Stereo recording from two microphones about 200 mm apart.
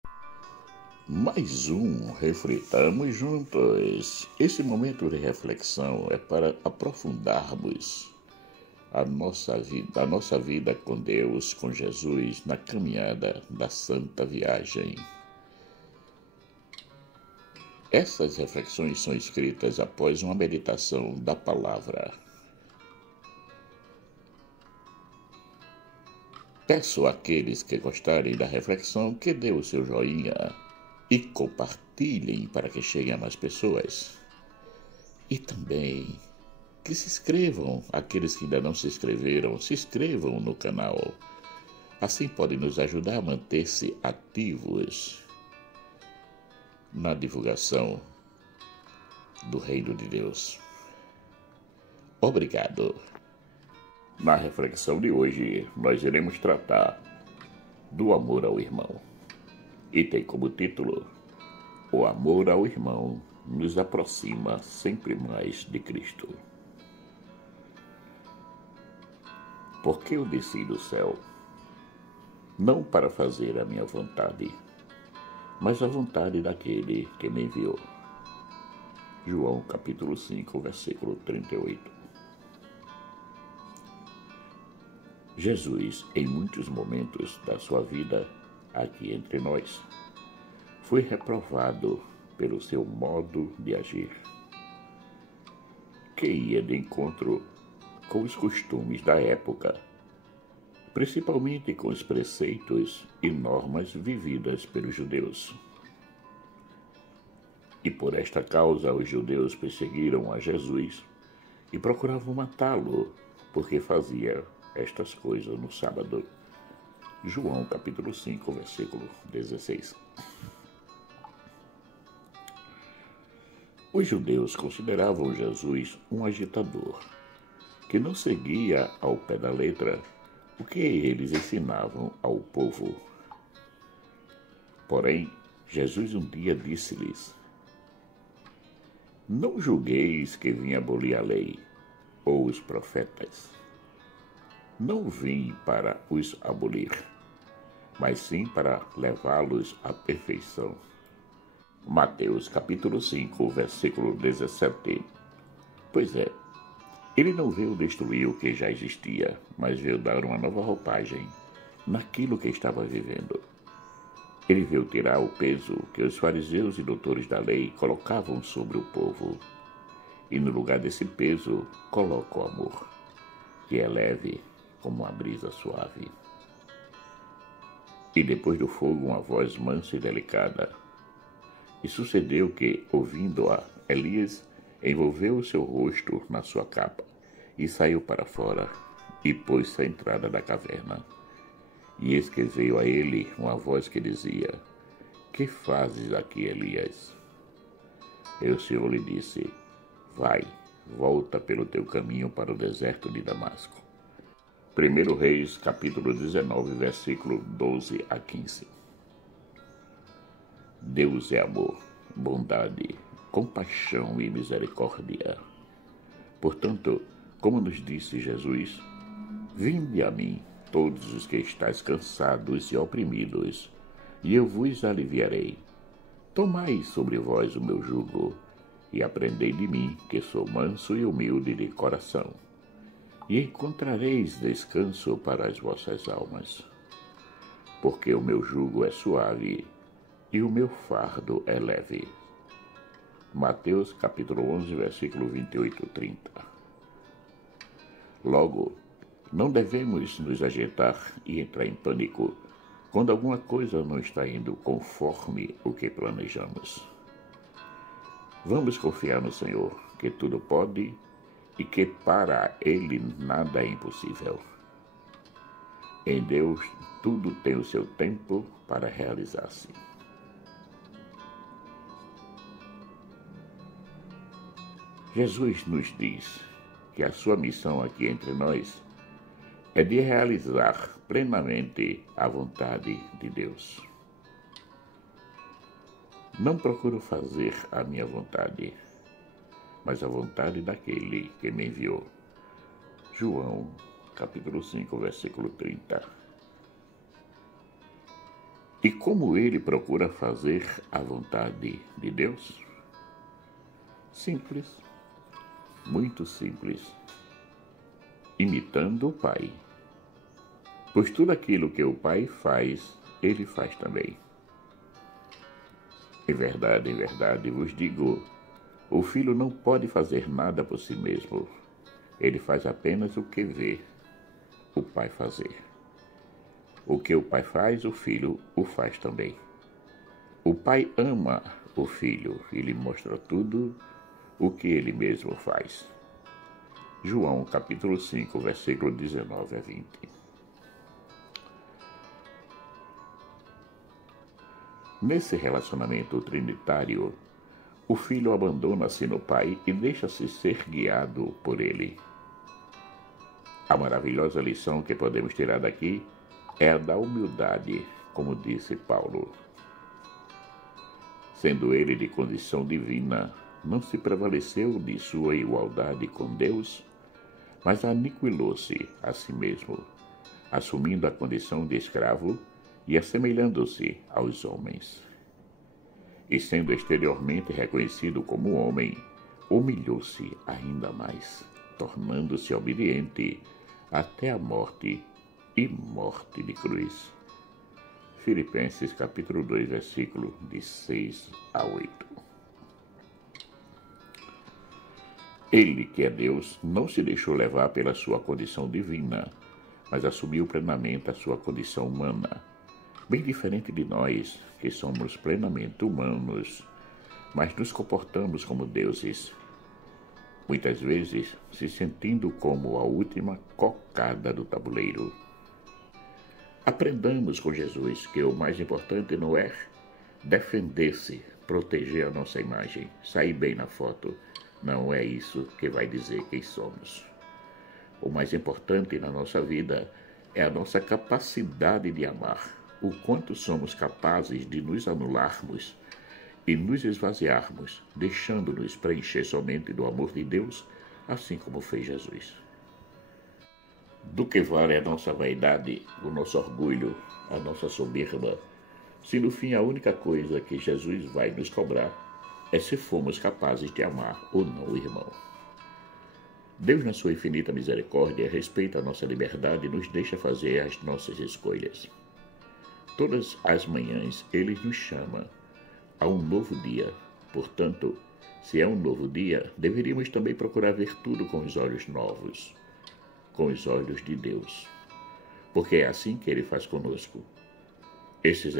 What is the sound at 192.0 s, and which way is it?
Speech, 35° right (ahead or behind).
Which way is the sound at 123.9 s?
35° right (ahead or behind).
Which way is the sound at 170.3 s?
35° right (ahead or behind).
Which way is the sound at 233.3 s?
35° right (ahead or behind).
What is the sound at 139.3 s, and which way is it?
Speech, 35° right (ahead or behind).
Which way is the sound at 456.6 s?
40° right (ahead or behind).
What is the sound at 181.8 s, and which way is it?
Speech, 35° right (ahead or behind).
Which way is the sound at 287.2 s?
35° right (ahead or behind).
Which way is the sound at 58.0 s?
35° right (ahead or behind).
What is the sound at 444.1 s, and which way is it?
Speech, 40° right (ahead or behind).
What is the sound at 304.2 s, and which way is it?
Speech, 35° right (ahead or behind).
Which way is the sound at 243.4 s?
35° right (ahead or behind).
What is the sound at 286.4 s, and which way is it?
Speech, 35° right (ahead or behind).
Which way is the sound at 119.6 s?
35° right (ahead or behind).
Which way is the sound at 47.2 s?
25° right (ahead or behind).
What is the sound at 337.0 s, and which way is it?
Speech, 35° right (ahead or behind).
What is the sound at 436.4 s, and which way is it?
Speech, 45° right (ahead or behind).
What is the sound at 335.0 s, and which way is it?
Speech, 35° right (ahead or behind).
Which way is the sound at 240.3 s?
35° right (ahead or behind).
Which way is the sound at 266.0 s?
35° right (ahead or behind).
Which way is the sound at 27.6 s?
25° right (ahead or behind).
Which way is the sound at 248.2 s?
40° right (ahead or behind).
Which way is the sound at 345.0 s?
40° right (ahead or behind).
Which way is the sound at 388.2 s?
35° right (ahead or behind).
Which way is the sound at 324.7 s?
35° right (ahead or behind).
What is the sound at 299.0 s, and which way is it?
Speech, 35° right (ahead or behind).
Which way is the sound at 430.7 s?
45° right (ahead or behind).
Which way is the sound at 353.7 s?
35° right (ahead or behind).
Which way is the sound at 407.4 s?
35° right (ahead or behind).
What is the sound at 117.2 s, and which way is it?
Speech, 35° right (ahead or behind).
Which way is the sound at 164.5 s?
35° right (ahead or behind).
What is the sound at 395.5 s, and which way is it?
Speech, 35° right (ahead or behind).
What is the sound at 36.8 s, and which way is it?
Speech, 25° right (ahead or behind).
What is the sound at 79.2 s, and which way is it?
Speech, 35° right (ahead or behind).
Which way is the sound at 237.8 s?
35° right (ahead or behind).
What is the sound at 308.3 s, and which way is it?
Speech, 35° right (ahead or behind).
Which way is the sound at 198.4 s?
35° right (ahead or behind).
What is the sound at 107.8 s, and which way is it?
Speech, 40° right (ahead or behind).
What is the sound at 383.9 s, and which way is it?
Speech, 35° right (ahead or behind).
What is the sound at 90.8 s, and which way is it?
Speech, 35° right (ahead or behind).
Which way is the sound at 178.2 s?
35° right (ahead or behind).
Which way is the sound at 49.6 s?
25° right (ahead or behind).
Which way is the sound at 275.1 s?
35° right (ahead or behind).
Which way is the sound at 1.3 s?
30° right (ahead or behind).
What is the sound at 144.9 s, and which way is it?
Speech, 35° right (ahead or behind).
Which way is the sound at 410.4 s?
35° right (ahead or behind).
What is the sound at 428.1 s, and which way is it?
Speech, 40° right (ahead or behind).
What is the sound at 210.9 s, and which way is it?
Speech, 35° right (ahead or behind).